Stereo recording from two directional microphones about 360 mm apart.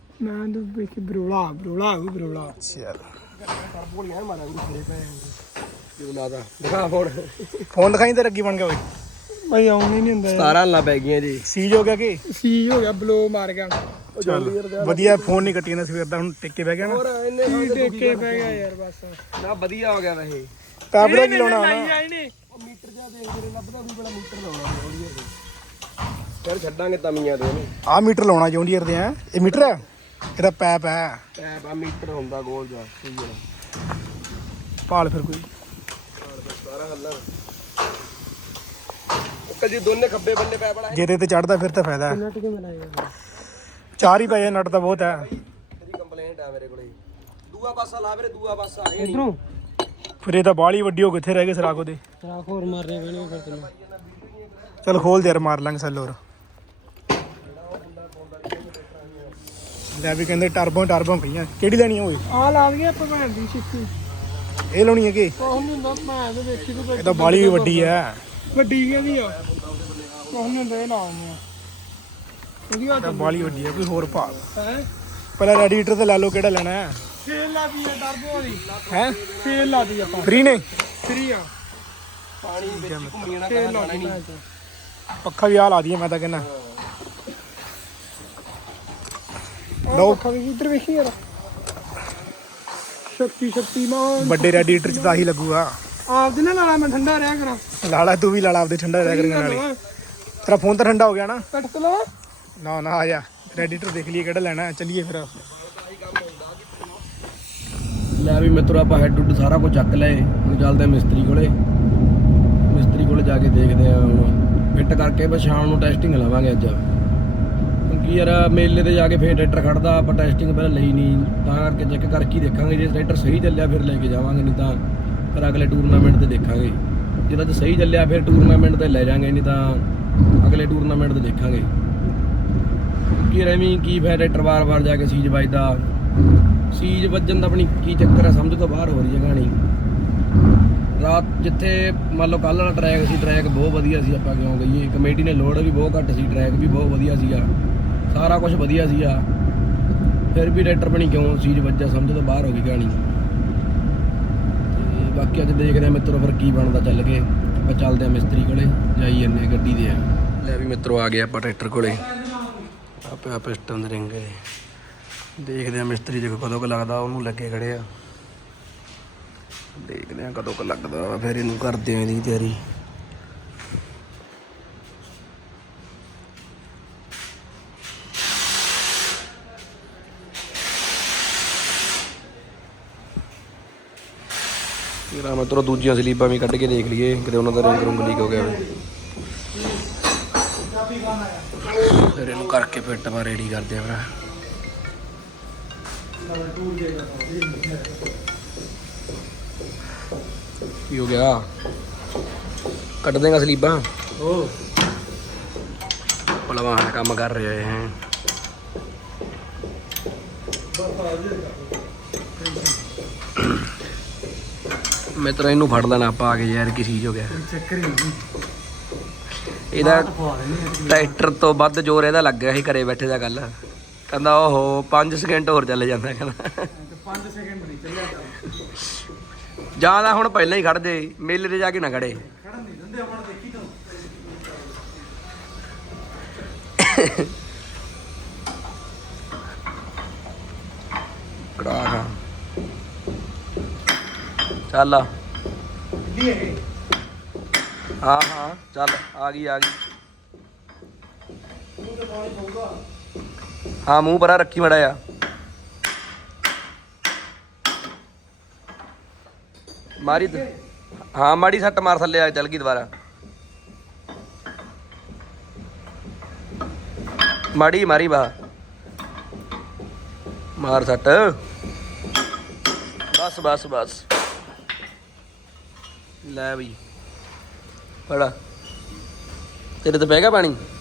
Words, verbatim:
ਮੈਂ ਤਾਂ ਕਿ ਬਰੋਲਾ ਬਰੋਲਾ ਉਹ ਬਰੋਲਾ ਅੱਛਾ ਕਰ ਬੋਲੀਆਂ ਮਾਰਾ ਗੁੱਸੇ ਪੈ ਕਿਉਂ ਲਾਦਾ ਦਿਖਾ ਫੋਨ ਫੋਨ ਦਿਖਾਈ ਤੇ ਲੱਗੀ ਬਣ ਗਿਆ ਬਈ ਭਾਈ ਆਉਣ ਹੀ ਨਹੀਂ ਹੁੰਦਾ ਸਤਾਰਾਂ ਲਾ ਪੈ ਗਈਆਂ ਜੀ ਸੀਜ ਹੋ ਗਿਆ ਕਿ ਸੀਜ ਹੋ ਗਿਆ ਬਲੋ ਮਾਰ ਗਿਆ ਵਧੀਆ ਫੋਨ ਨਹੀਂ ਕੱਟੀ ਨਾ ਸਵੇਰ ਦਾ ਹੁਣ ਟਿੱਕੇ ਬਹਿ ਗਿਆ ਨਾ ਹੋਰ ਇੰਨੇ ਟਿੱਕੇ ਬਹਿ ਗਿਆ ਯਾਰ ਬਸ ਨਾ ਵਧੀਆ ਹੋ ਗਿਆ ਵੈਸੇ ਕਾਬਰਾ ਕੀ ਲਾਉਣਾ ਉਹ ਮੀਟਰ ਜਾ ਦੇਖ ਜਿਹੜੇ ਲੱਭਦਾ ਵੀ ਬੜਾ ਮੀਟਰ ਲਾਉਣਾ ਜੌਂਡੀਅਰ ਦੇ ਫਿਰ ਛੱਡਾਂਗੇ ਤਮੀਆਂ ਦੇ ਉਹਨੂੰ ਆ ਮੀਟਰ ਲਾਉਣਾ ਜੌਂਡੀਅਰ ਦੇ ਆ ਇਹ ਮੀਟਰ ਆ ਇਹਦਾ ਪੈਪ ਹੈ ਪੈਪ ਆ ਮੀਟਰ ਹੁੰਦਾ ਗੋਲ ਜਾ ਸਹੀ ਹੈ ਪਾਲ ਫਿਰ ਕੋਈ ਸਾਰਾ ਹੱਲਾ ਜੀ ਦੋਨੇ ਖੱਬੇ ਬੰਨੇ ਪੈ ਬੜਾ ਜੇ ਤੇ ਚੜਦਾ ਫਿਰ ਤਾਂ ਫਾਇਦਾ ਨਟ ਕੇ ਮਿਲਾਏਗਾ ਚਾਰ ਹੀ ਪਏ ਨਟ ਤਾਂ ਬਹੁਤ ਹੈ ਤੇਰੀ ਕੰਪਲੇਂਟ ਆ ਮੇਰੇ ਕੋਲੇ ਦੂਆ ਪਾਸਾ ਲਾ ਵੀਰੇ ਦੂਆ ਪਾਸਾ ਨਹੀਂ ਇਧਰੋਂ ਫਿਰ ਇਹ ਤਾਂ ਬਾਲੀ ਵੱਡੀ ਹੋ ਕਿੱਥੇ ਰਹਿ ਗਏ ਸਰਾਖ ਉਹਦੇ ਸਰਾਖ ਹੋਰ ਮਾਰਨੇ ਪੈਣੇ ਫਿਰ ਤੈਨੂੰ ਚਲ ਖੋਲ ਦੇ ਯਾਰ ਮਾਰ ਲਾਂਗੇ ਸੈੱਲ ਹੋਰ ਲੈ ਵੀ ਕਹਿੰਦੇ ਟਰਬੋ ਟਰਬੋ ਪਈਆਂ ਕਿਹੜੀ ਲੈਣੀ ਓਏ ਆ ਲਾ ਦਈਏ ਆਪਾਂ ਭੈਣ ਦੀ ਛਿੱਕੀ ਇਹ ਲਾਉਣੀ ਹੈ ਕਿ ਕੋਹ ਨਹੀਂ ਹੁੰਦਾ ਮੈਂ ਤਾਂ ਵੇਖੀ ਤੂੰ ਇਹ ਤਾਂ ਬਾਲੀ ਵੱਡੀ ਹੈ ਵੱਡੀ ਵੀ ਆ ਕੋਹ ਨਹੀਂ ਹੁੰਦਾ ਇਹ ਲਾਉਣੀ ਆ ਇਹਦੀ ਬਾਲੀ ਵੱਡੀ ਹੈ ਕੋਈ ਹੋਰ ਭਾਲ ਹੈ ਪਹਿਲਾਂ ਰੈਡੀਏਟਰ ਤੇ ਲੈ ਲਓ ਕਿਹੜਾ ਲੈਣਾ ਹੈ ਸੇਲ ਲਾ ਦੀ ਟਰਬੋ ਵਾਲੀ ਹੈ ਸੇਲ ਲਾ ਦੀ ਆਪਾਂ ਫ੍ਰੀ ਨੇ ਫ੍ਰੀ ਆ ਪਾਣੀ ਵਿੱਚ ਘੁੰਮੀਣਾ ਕਰਨਾ ਨਹੀਂ ਪੱਖਾ ਵੀ ਆ ਲਾ ਦਈਏ ਮੈਂ ਤਾਂ ਕਹਿੰਦਾ ਲਓ ਪੱਖਾ ਵੀ ਇੱਧਰ ਵੇਖੀ ਯਾਰ ਸ਼ਕਤੀ ਸ਼ਕਤੀਮਾਨ ਵੱਡੇ ਰੈਡੀਏਟਰ ਚ ਤਾਂ ਹੀ ਲੱਗੂਗਾ ਆਪਦੇ ਨਾਲ ਲਾਲਾ ਮੈਂ ਠੰਡਾ ਰਿਹਾ ਕਰਾਂ ਲਾਲਾ ਤੂੰ ਵੀ ਲਾਲਾ ਆਪਦੇ ਠੰਡਾ ਰਿਹਾ ਕਰੀਂ ਨਾਲੇ ਤੇਰਾ ਫੋਨ ਤਾਂ ਠੰਡਾ ਹੋ ਗਿਆ ਨਾ ਕੱਟ ਲਓ ਨਾ ਨਾ ਆ ਜਾ ਰੈਡੀਏਟਰ ਦੇਖ ਲਈਏ ਕਿਹੜਾ ਲੈਣਾ ਚੱਲੀਏ ਫਿਰ ਲੈ ਵੀ ਮਿੱਤਰੋ ਆਪਾਂ ਹੈਡ ਹੁੱਡ ਸਾਰਾ ਕੁਝ ਚੱਕ ਲਏ ਹੁਣ ਚੱਲਦੇ ਮਿਸਤਰੀ ਕੋਲੇ ਮਿਸਤਰੀ ਕੋਲੇ ਜਾ ਕੇ ਦੇਖਦੇ ਆ ਹੁਣ ਫਿੱਟ ਕਰਕੇ ਬਸ ਸ਼ਾਮ ਨੂੰ ਟੈਸਟਿੰਗ ਲਵਾਂਗੇ ਅੱਜ ਕਿਉਂਕਿ ਯਾਰ ਮੇਲੇ ਤੇ ਜਾ ਕੇ ਫੇਰ ਟਰੈਕਟਰ ਖੜਦਾ ਆਪਾਂ ਟੈਸਟਿੰਗ ਪਹਿਲਾਂ ਲਈ ਨਹੀਂ ਤਾਂ ਕਰਕੇ ਚੈੱਕ ਕਰਕੇ ਦੇਖਾਂਗੇ ਜੇ ਟਰੈਕਟਰ ਸਹੀ ਚੱਲਿਆ ਫਿਰ ਲੈ ਕੇ ਜਾਵਾਂਗੇ ਨਹੀਂ ਤਾਂ ਫਿਰ ਅਗਲੇ ਟੂਰਨਾਮੈਂਟ ਤੇ ਦੇਖਾਂਗੇ ਜਿਹਦਾ ਜੇ ਸਹੀ ਚੱਲਿਆ ਫਿਰ ਟੂਰਨਾਮੈਂਟ ਤੇ ਲੈ ਜਾਵਾਂਗੇ ਨਹੀਂ ਤਾਂ ਅਗਲੇ ਟੂਰਨਾਮੈਂਟ ਤੇ ਦੇਖਾਂਗੇ ਕਿਉਂਕਿ ਐਵੇਂ ਕੀ ਫਾਇਦਾ ਟਰੈਕਟਰ ਵਾਰ ਵਾਰ ਜਾ ਕੇ ਸੀਜ ਵੱਜਦਾ ਸੀਜ ਵੱਜਣ ਦਾ ਆਪਣੀ ਕੀ ਚੱਕਰ ਹੈ ਸਮਝ ਤੋਂ ਬਾਹਰ ਹੋ ਰਹੀ ਹੈ ਕਹਾਣੀ ਰਾਤ ਜਿੱਥੇ ਮੰਨ ਲਓ ਕੱਲ੍ਹ ਵਾਲਾ ਟਰੈਕ ਸੀ ਟਰੈਕ ਬਹੁਤ ਵਧੀਆ ਸੀ ਆਪਾਂ ਕਿਉਂ ਕਹੀਏ ਕਮੇਟੀ ਨੇ ਲੋਡ ਵੀ ਬਹੁਤ ਘੱਟ ਸੀ ਟਰੈਕ ਵੀ ਬਹੁਤ ਵਧੀਆ ਸੀਗਾ ਸਾਰਾ ਕੁਝ ਵਧੀਆ ਸੀਗਾ ਫਿਰ ਵੀ ਟਰੈਕਟਰ ਬਣੀ ਕਿਉਂ ਸੀਜ ਵੱਜਿਆ ਸਮਝ ਤੋਂ ਬਾਹਰ ਹੋ ਗਈ ਕਹਾਣੀ ਤੇ ਬਾਕੀ ਅੱਜ ਦੇਖਦੇ ਹਾਂ ਮਿੱਤਰੋ ਫਿਰ ਕੀ ਬਣਦਾ ਚੱਲ ਕੇ ਆਪਾਂ ਚੱਲਦੇ ਹਾਂ ਮਿਸਤਰੀ ਕੋਲੇ ਜਾਈ ਜਾਂਦੇ ਗੱਡੀ ਦੇ ਆ ਲੈ ਵੀ ਮਿੱਤਰੋ ਆ ਗਏ ਆਪਾਂ ਟਰੈਕਟਰ ਕੋਲੇ ਆਪੇ ਪਿਸਟਨ ਦੇ ਰਿੰਗ ਦੇਖਦੇ ਆ ਮਿਸਤਰੀ ਦੇਖੋ ਕਦੋਂ ਕੁ ਲੱਗਦਾ ਉਹਨੂੰ ਲੱਗੇ ਖੜੇ ਆ ਦੇਖਦੇ ਆ ਕਦੋਂ ਕੁ ਲੱਗਦਾ ਫਿਰ ਇਹਨੂੰ ਕਰਦੇ ਆ ਇਹਦੀ ਤਿਆਰੀ ਮੇਰਾ ਮਿੱਤਰੋ ਦੂਜੀਆਂ ਸਲੀਬਾਂ ਵੀ ਕੱਢ ਕੇ ਦੇਖ ਲਈਏ ਕਿਤੇ ਉਹਨਾਂ ਦਾ ਰਿੰਗ ਰੁੰਗ ਲੀਕ ਹੋ ਗਿਆ ਫਿਰ ਇਹਨੂੰ ਕਰਕੇ ਫਿੱਟ ਪਾ ਰੈਡੀ ਕਰਦੇ ਆ ਭਰਾ ਕੀ ਹੋ ਗਿਆ ਕੱਢ ਦੇਗਾ ਸਲੀਬਾਂ ਉਹ ਭਲਵਾਨ ਕੰਮ ਕਰ ਰਹੇ ਹੈ ਮਿੱਤਰ ਇਹਨੂੰ ਫੜ ਲੈਣਾ ਆਪਾਂ ਆ ਕੇ ਯਾਰ ਕੀ ਚੀਜ਼ ਹੋ ਗਿਆ ਇਹਦਾ ਟਰੈਕਟਰ ਤੋਂ ਵੱਧ ਜ਼ੋਰ ਇਹਦਾ ਲੱਗਿਆ ਸੀ ਘਰੇ ਬੈਠੇ ਦਾ ਗੱਲ ਕਹਿੰਦਾ ਉਹ ਪੰਜ ਸਕਿੰਟ ਹੋਰ ਚੱਲੇ ਜਾਂਦਾ ਕਹਿੰਦਾ ਪੰਜ ਸਕਿੰਟ ਨਹੀਂ ਚੱਲਿਆ ਜਿਆਦਾ ਹੁਣ ਪਹਿਲਾਂ ਹੀ ਖੜ ਜੇ ਮੇਲੇ ਤੇ ਜਾ ਕੇ ਨਾ ਖੜੇ ਖੜਨ ਨਹੀਂ ਦਿੰਦੇ ਹੁਣ ਦੇਖੀ ਤੂੰ ਕੜਾ ਚੱਲ ਹਾਂ ਹਾਂ ਚੱਲ ਆ ਗਈ ਆ ਗਈ ਹਾਂ ਮੂੰਹ ਪਰਾ ਰੱਖੀ ਮੜਾ ਆ ਮਾਰੀ ਹਾਂ ਮਾੜੀ ਸੱਟ ਮਾਰ ਥੱਲੇ ਆ ਚੱਲ ਗਈ ਦੁਬਾਰਾ ਮਾੜੀ ਮਾਰੀ ਬਾ ਮਾਰ ਸੱਟ ਬਸ ਬਸ ਬਸ ਲੈ ਬਈ ਬੜਾ ਤੇਰੇ ਤੇ ਪੈ ਗਿਆ ਪਾਣੀ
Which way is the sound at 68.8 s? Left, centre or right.
Centre.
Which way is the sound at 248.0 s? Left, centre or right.
Centre.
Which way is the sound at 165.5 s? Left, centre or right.
Centre.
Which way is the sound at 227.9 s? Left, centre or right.
Centre.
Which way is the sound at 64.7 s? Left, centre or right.
Centre.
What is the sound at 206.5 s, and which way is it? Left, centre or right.
Speech, centre.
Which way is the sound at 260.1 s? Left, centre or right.
Centre.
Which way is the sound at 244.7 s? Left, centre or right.
Centre.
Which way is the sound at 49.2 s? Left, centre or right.
Centre.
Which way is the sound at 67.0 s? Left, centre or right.
Centre.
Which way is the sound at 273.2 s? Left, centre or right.
Centre.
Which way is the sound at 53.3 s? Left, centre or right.
Centre.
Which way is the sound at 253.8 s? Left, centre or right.
Centre.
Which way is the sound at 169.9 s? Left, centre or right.
Centre.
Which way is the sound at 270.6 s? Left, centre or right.
Centre.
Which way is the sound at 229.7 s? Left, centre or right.
Centre.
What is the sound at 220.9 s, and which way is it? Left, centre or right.
Speech, centre.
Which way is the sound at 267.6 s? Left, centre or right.
Centre.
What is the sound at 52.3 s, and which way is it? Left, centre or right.
Speech, centre.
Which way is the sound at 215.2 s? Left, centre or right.
Centre.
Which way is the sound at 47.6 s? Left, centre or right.
Centre.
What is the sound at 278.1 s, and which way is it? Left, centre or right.
A man's voice, centre.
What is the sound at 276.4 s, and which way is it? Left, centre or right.
A man's voice, centre.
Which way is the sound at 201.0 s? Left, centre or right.
Centre.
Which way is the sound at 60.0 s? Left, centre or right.
Centre.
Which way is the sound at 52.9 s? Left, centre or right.
Left.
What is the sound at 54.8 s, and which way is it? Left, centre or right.
Speech, centre.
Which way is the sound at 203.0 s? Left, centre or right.
Centre.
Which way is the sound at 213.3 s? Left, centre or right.
Centre.